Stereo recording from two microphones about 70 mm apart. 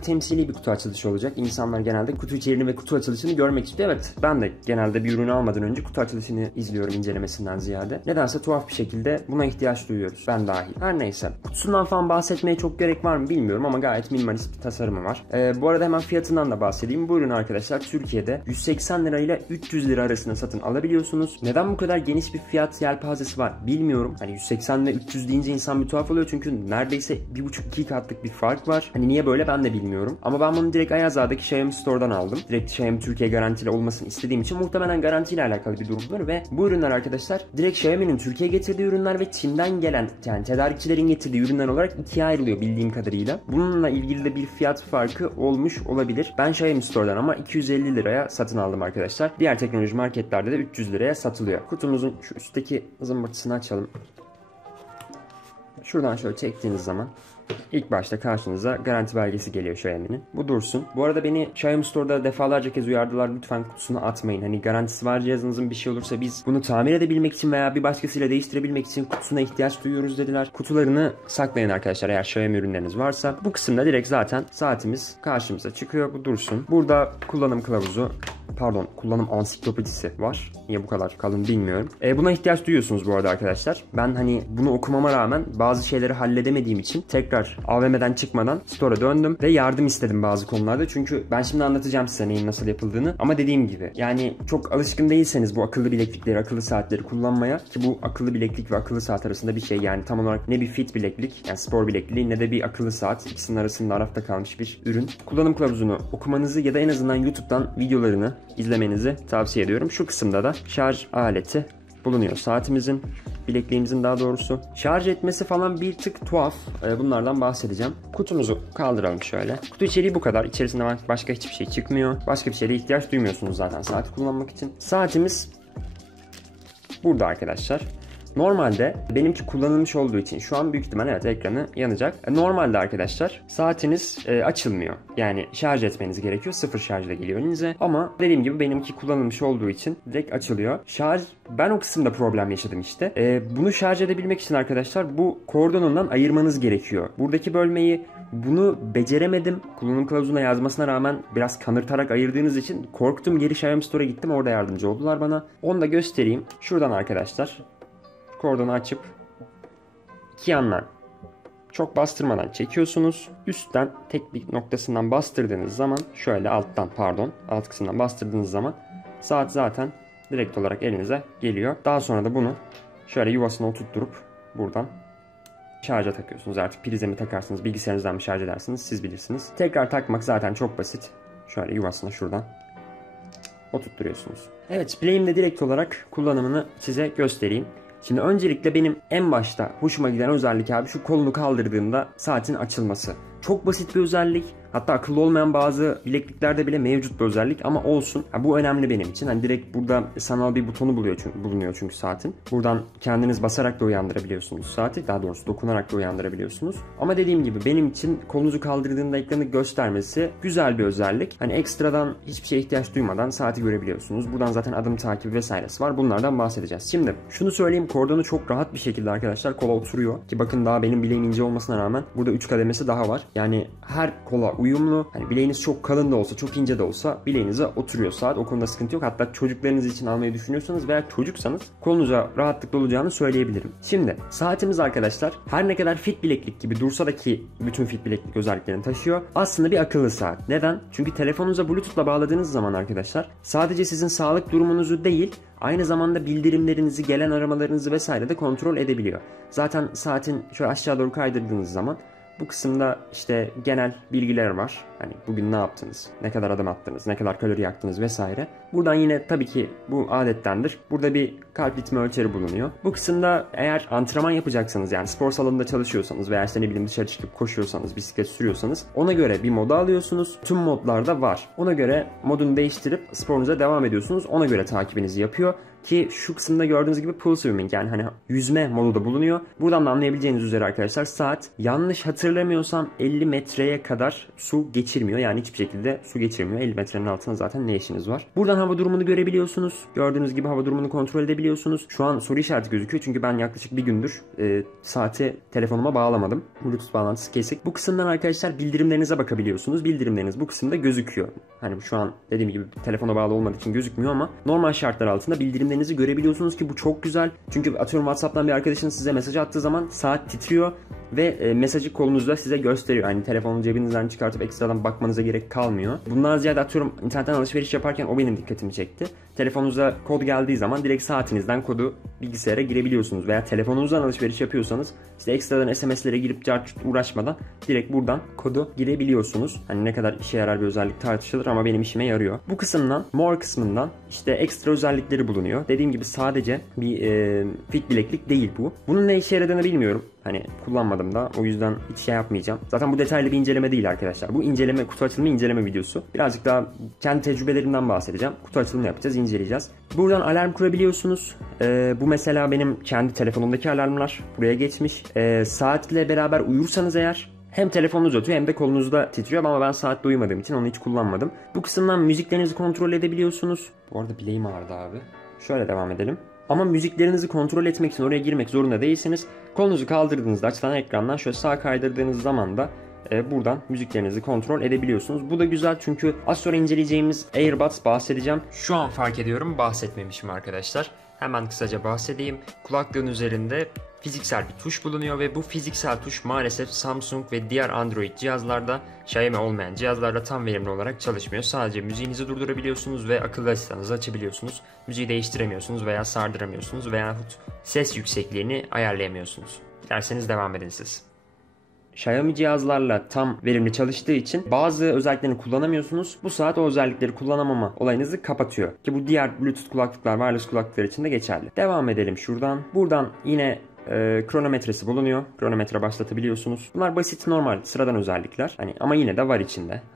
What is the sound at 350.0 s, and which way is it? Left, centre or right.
Speech, left.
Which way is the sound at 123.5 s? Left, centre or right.
Left.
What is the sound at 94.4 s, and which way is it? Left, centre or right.
Speech, left.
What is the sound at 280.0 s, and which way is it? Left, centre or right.
Speech, left.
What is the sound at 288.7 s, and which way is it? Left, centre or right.
Speech, centre.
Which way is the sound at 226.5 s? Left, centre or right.
Left.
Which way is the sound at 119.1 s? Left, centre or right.
Centre.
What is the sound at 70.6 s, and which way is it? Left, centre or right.
Speech, left.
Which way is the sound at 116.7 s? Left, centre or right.
Left.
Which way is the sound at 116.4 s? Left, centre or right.
Left.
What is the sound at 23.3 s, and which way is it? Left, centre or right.
Speech, left.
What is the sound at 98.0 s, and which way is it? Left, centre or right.
Speech, left.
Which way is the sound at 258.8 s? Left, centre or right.
Left.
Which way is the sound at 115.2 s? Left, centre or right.
Left.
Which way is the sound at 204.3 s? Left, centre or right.
Left.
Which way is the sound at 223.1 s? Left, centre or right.
Left.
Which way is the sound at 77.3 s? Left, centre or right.
Left.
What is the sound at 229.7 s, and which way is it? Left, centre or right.
Speech, left.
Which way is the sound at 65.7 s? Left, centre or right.
Centre.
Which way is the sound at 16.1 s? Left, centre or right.
Left.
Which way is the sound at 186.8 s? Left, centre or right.
Left.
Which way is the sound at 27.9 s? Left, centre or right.
Left.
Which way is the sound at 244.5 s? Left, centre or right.
Left.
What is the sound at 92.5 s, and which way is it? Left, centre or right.
Speech, left.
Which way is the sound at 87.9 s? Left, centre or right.
Left.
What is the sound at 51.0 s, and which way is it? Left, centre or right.
Speech, left.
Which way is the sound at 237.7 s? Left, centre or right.
Left.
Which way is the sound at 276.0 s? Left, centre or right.
Left.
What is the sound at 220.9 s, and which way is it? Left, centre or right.
Speech, left.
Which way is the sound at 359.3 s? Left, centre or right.
Centre.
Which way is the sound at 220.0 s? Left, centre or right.
Left.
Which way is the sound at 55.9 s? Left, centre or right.
Left.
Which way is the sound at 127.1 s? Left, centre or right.
Left.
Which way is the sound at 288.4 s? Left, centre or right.
Left.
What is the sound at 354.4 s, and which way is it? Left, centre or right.
Speech, left.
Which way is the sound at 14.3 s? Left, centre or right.
Left.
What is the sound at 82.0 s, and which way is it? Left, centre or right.
Speech, left.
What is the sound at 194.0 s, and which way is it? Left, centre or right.
Speech, left.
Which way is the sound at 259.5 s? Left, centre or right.
Left.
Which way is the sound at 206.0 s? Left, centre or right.
Left.